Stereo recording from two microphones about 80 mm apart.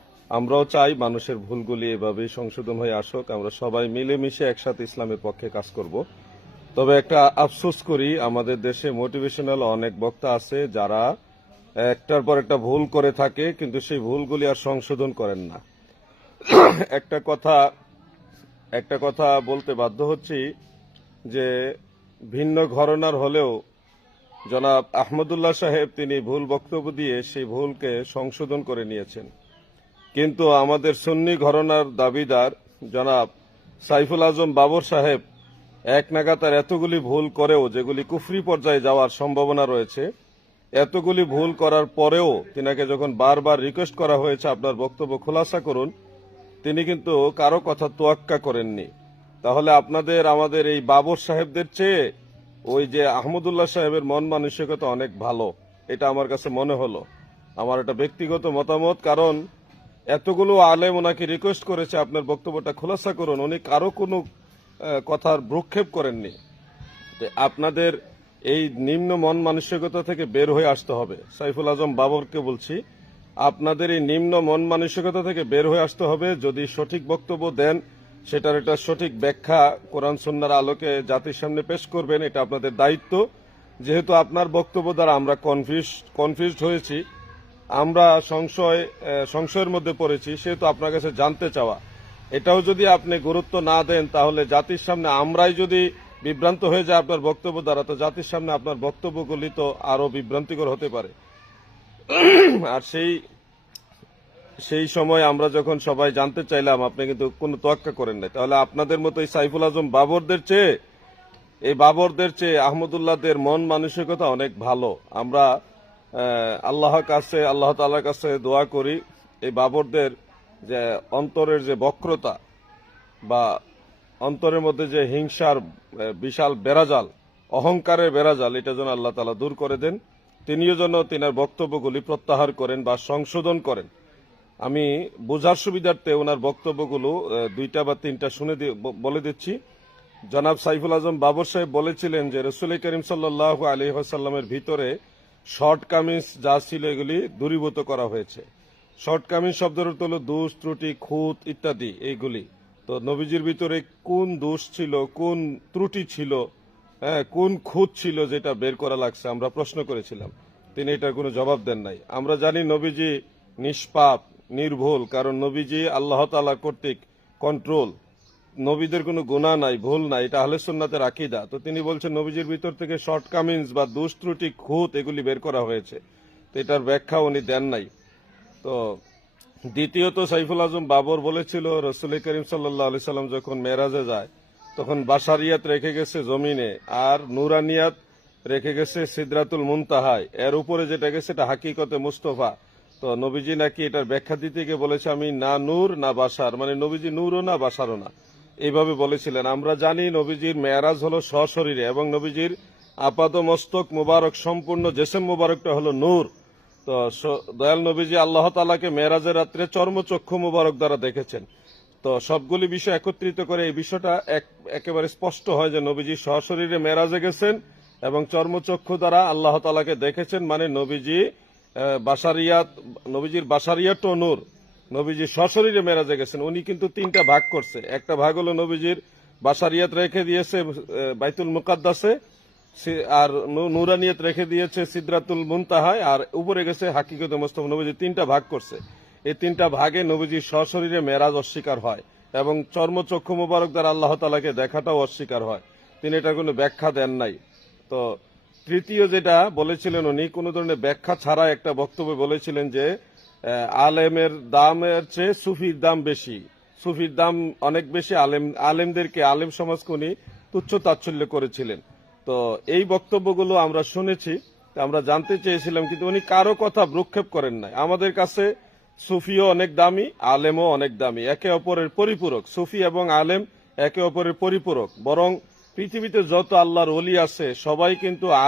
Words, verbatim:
আমরাও চাই মানুষের ভুলগুলি এভাবেই সংশোধন হয়ে আসুক, আমরা সবাই মিলেমিশে একসাথে ইসলামের পক্ষে কাজ করব। তবে একটা আফসোস করি, আমাদের দেশে মোটিভেশনাল অনেক বক্তা আছে যারা একটার পর একটা ভুল করে থাকে, কিন্তু সেই ভুলগুলি আর সংশোধন করেন না। একটা কথা একটা কথা বলতে বাধ্য হচ্ছি যে ভিন্ন ঘরানার হলেও জনাব আহমদুল্লাহ সাহেব তিনি ভুল বক্তব্য দিয়ে সেই ভুলকে সংশোধন করে নিয়েছেন। কিন্তু আমাদের সুন্নি ঘরানার দাবিদার জনাব সাইফুল আজম বাবর সাহেব এক নাগাতার এতগুলি ভুল করেও, যেগুলি কুফরি পর্যায়ে যাওয়ার সম্ভাবনা রয়েছে, এতগুলি ভুল করার পরেও তিনাকে যখন বারবার রিকোয়েস্ট করা হয়েছে আপনার বক্তব্য খোলাসা করুন, তিনি কিন্তু কারো কথা তোয়াক্কা করেননি। তাহলে আপনাদের আমাদের এই বাবর সাহেবদের চেয়ে ওই যে আহমদুল্লাহ সাহেবের মন মানসিকতা অনেক ভালো, এটা আমার কাছে মনে হলো। আমার এটা ব্যক্তিগত মতামত, কারণ এতগুলো আলেম ওনাকে রিকোয়েস্ট করেছে আপনার বক্তব্যটা খোলাসা করুন, উনি কারো কোনো কথার ভ্রুক্ষেপ করেননি। আপনাদের এই নিম্ন মন মানসিকতা থেকে বের হয়ে আসতে হবে। সাইফুল আজম বাবরকে বলছি, আপনাদের এই নিম্ন মন মানসিকতা থেকে বের হয়ে আসতে হবে। যদি সঠিক বক্তব্য দেন, সেটার একটা সঠিক ব্যাখ্যা কোরআন সুন্নাহর আলোকে জাতির সামনে পেশ করবেন, এটা আপনাদের দায়িত্ব। যেহেতু আপনার বক্তব্য দ্বারা আমরা কনফিউজ কনফিউজড হয়েছি, আমরা সংশয় সংশয়ের মধ্যে পড়েছি, সেহেতু আপনার কাছে জানতে চাওয়া, এটাও যদি আপনি গুরুত্ব না দেন, তাহলে জাতির সামনে আমরাই যদি বিভ্রান্ত হয়ে যায় আপনার বক্তব্য দ্বারা, তো জাতির সামনে আপনার বক্তব্যগুলি তো আরো বিভ্রান্তিকর হতে পারে। আর সেই সেই সময় আমরা যখন সবাই জানতে চাইলাম, আপনি কিন্তু কোনো তোয়াক্কা করেন নাই। তাহলে আপনাদের মতো এই সাইফুল আজম বাবরদের চেয়ে এই বাবরদের চেয়ে আহমদুল্লাহদের মন মানসিকতা অনেক ভালো। আমরা আল্লাহ কাছে আল্লাহ তাআলার কাছে দোয়া করি এই বাবরদের যে অন্তরের যে বক্রতা বা অন্তরের মধ্যে যে হিংসার বিশাল বেড়াজাল, অহংকারের বেড়াজাল, এটা যেন আল্লাহ তাআলা দূর করে দেন। তিনিও যেন তিনার বক্তব্যগুলি প্রত্যাহার করেন বা সংশোধন করেন। আমি বোঝার সুবিধার্থে ওনার বক্তব্যগুলো দুইটা বা তিনটা শুনে বলে দিচ্ছি। জনাব সাইফুল আজম বাবর সাহেব বলেছিলেন যে রাসূল করিম সাল্লাল্লাহু আলাইহি ওয়াসাল্লামের ভিতরে শর্ট কামিজ যা ছিল এগুলি দূরীভূত করা হয়েছে। শর্ট কামিজ শব্দের অর্থ হল দোষ, ত্রুটি, খুঁত ইত্যাদি এইগুলি। তো নবীজির ভিতরে কোন দোষ ছিল, কোন ত্রুটি ছিল, হ্যাঁ কোন খুঁত ছিল, যেটা বের করা লাগছে আমরা প্রশ্ন করেছিলাম। তিনি এটার কোনো জবাব দেন নাই। আমরা জানি নবীজি নিষ্পাপ, নির্ভুল, কারণ নবীজি আল্লাহ তাআলা কর্তৃক কন্ট্রোল, নবীদের কোনো গুনাহ নাই, ভুল নাই, এটা আহলে সুন্নাতের আকীদা। তো তিনি বলছেন নবীজির ভিতর থেকে শর্ট কামিংস বা দোষ, ত্রুটি, খুঁত এগুলি বের করা হয়েছে। তো এটার ব্যাখ্যা উনি দেন নাই। তো দ্বিতীয়ত সাইফুল আজম বাবর বলেছিল রাসূল করিম সাল্লাল্লাহু আলাইহি সাল্লাম যখন মেরাজে যায় তখন বাশারিয়াত রেখে গেছে জমিনে আর নুরানিয়াত রেখে গেছে সিদরাতুল মুনতাহায়, এর উপরে যেটা গেছে এটা হাকিকতে মুস্তফা। তো নবীজি নাকি এটার ব্যাখ্যা দিতে গিয়ে বলেছে আমি না নূর না বাশার, মানে নবীজি নূরও না বাশারও না, এইভাবে বলেছিলেন। আমরা জানি নবীজির মেরাজ হলো সশরীরে এবং নবীজির আপাদ মস্তক মুবারক সম্পূর্ণ জেসেম মুবারকটা হলো নূর। তো দয়াল নবীজি আল্লাহ তাআলাকে মেরাজের রাত্রে চর্মচক্ষু মুবারক দ্বারা দেখেছেন। তো সবগুলি বিষয় একত্রিত করে এই বিষয়টা একেবারে স্পষ্ট হয় যে নবীজি সশরীরে মেরাজে গেছেন এবং চর্মচক্ষু দ্বারা আল্লাহ তাআলাকে দেখেছেন, মানে নবীজি বাশারিয়াত নবীজির বাশারিয়াত ও নূর, নবীজি সশরীরে মেরাজে গেছেন। উনি কিন্তু তিনটা ভাগ করছে। একটা ভাগ হলো নবীজির বাশারিয়াত রেখে দিয়েছে বাইতুল মুকাদ্দাসে, আর নুরানিয়াত রেখে দিয়েছে সিদরাতুল মুনতাহায়, আর উপরে গেছে হাকিকতে মুস্তফা। নবীজি তিনটা ভাগ করছে। এই তিনটা ভাগে নবীজি সশরীরে মেরাজ অস্বীকার হয় এবং চর্মচক্ষু মুবারক দ্বারা আল্লাহ তাআলাকে দেখাটাও অস্বীকার হয়। তিনি এটার কোনো ব্যাখ্যা দেন নাই। তো তৃতীয় যেটা বলেছিলেন, উনি কোন ধরনের ব্যাখ্যা ছাড়া একটা বক্তব্য বলেছিলেন যে আলেমের দামের চেয়ে সুফির দাম বেশি, সুফির দাম অনেক বেশি, আলেম আলেমদেরকে আলেম সমাজকে উনি তুচ্ছ তাচ্ছিল্য করেছিলেন। তো এই বক্তব্যগুলো আমরা শুনেছি, আমরা জানতে চেয়েছিলাম, কিন্তু উনি কারো কথা ভ্রুক্ষেপ করেন নাই। আমাদের কাছে সুফিও অনেক দামি, আলেমও অনেক দামি, একে অপরের পরিপূরক। সুফি এবং আলেম একে অপরের পরিপূরক। বরং পৃথিবীতে যত আল্লাহর ওলি আছে সবাই কিন্তু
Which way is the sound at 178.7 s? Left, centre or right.
Left.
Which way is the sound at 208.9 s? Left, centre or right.
Left.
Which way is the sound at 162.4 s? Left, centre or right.
Left.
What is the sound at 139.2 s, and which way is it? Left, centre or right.
A man's voice, left.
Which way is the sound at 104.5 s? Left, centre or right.
Left.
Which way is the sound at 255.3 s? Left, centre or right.
Left.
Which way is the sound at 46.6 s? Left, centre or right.
Left.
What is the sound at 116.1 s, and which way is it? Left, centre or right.
A man's voice, left.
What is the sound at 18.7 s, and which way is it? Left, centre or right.
A man's voice, left.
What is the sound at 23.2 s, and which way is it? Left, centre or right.
A man's voice, left.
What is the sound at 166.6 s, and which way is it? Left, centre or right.
A man's voice, centre.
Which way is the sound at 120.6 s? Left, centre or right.
Left.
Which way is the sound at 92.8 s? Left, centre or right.
Left.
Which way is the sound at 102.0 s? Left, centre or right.
Left.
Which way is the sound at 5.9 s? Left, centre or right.
Left.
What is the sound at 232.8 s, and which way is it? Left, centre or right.
A man's voice, left.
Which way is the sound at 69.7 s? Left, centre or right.
Left.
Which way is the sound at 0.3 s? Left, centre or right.
Left.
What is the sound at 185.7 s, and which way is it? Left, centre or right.
A man's voice, left.